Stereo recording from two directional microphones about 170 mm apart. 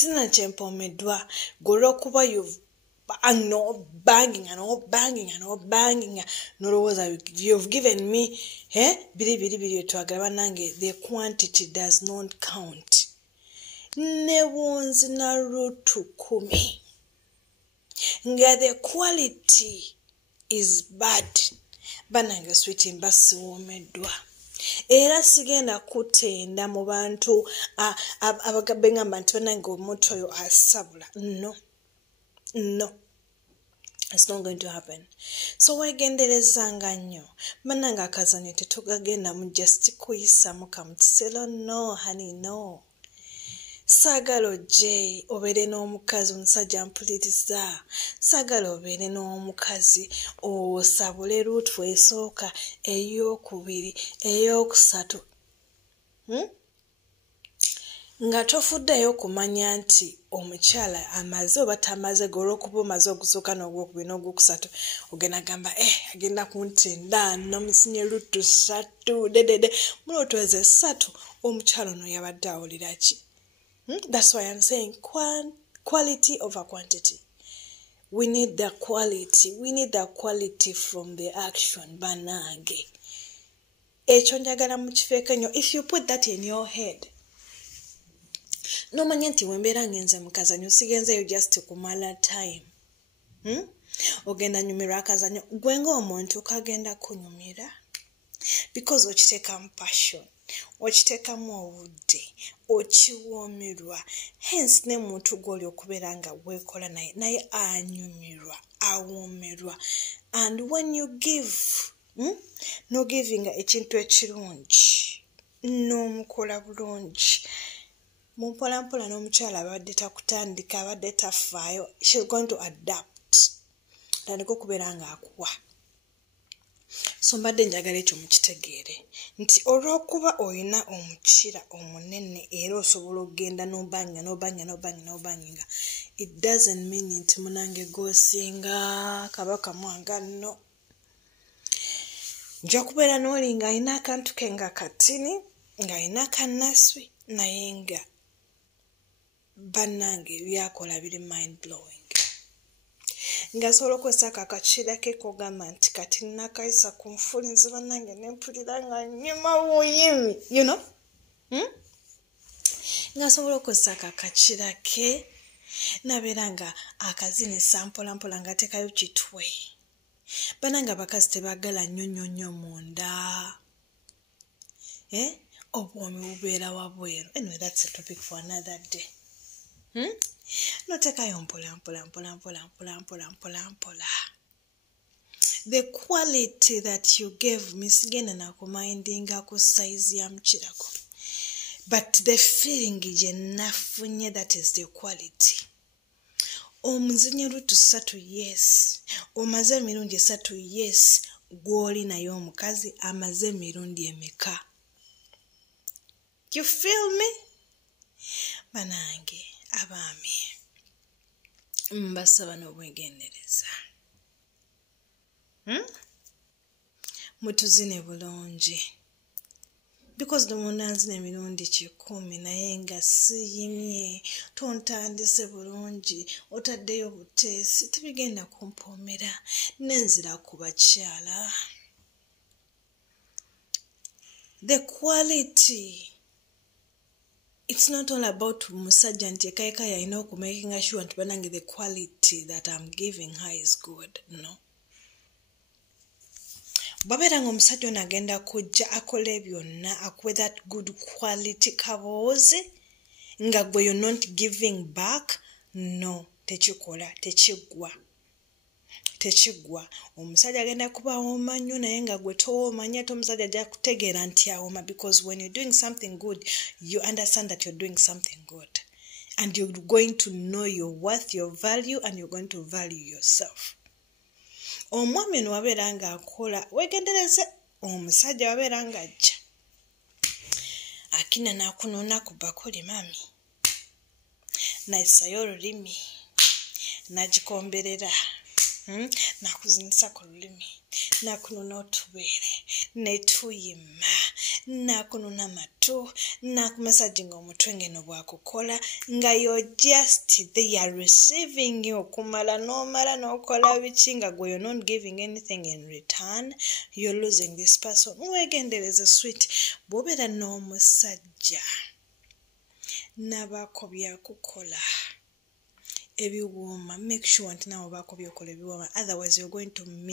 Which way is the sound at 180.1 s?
35° left (ahead or behind).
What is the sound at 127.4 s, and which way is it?
A woman's voice, 35° left (ahead or behind).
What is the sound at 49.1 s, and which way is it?
Speech, 10° left (ahead or behind).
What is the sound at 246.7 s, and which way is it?
A woman's voice, 35° left (ahead or behind).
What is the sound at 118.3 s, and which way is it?
Speech, 25° left (ahead or behind).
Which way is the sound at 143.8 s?
35° left (ahead or behind).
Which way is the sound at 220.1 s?
45° left (ahead or behind).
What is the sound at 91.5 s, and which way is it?
Speech, 40° left (ahead or behind).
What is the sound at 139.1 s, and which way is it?
Speech, 15° left (ahead or behind).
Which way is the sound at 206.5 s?
45° left (ahead or behind).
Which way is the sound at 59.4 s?
15° right (ahead or behind).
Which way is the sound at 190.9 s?
50° left (ahead or behind).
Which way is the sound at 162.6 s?
25° left (ahead or behind).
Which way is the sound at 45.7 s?
15° left (ahead or behind).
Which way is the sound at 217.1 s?
50° left (ahead or behind).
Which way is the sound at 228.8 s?
35° left (ahead or behind).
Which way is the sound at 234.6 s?
50° left (ahead or behind).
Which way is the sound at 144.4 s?
55° left (ahead or behind).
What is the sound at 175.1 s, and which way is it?
A woman's voice, 30° left (ahead or behind).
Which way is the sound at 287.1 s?
35° left (ahead or behind).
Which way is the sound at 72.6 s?
30° left (ahead or behind).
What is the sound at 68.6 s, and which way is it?
Speech, 25° left (ahead or behind).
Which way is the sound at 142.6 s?
35° left (ahead or behind).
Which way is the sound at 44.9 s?
20° left (ahead or behind).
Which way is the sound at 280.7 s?
35° left (ahead or behind).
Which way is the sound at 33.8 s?
15° left (ahead or behind).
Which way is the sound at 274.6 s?
25° left (ahead or behind).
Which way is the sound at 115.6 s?
30° left (ahead or behind).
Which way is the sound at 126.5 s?
20° left (ahead or behind).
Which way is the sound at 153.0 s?
40° left (ahead or behind).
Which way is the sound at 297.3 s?
35° left (ahead or behind).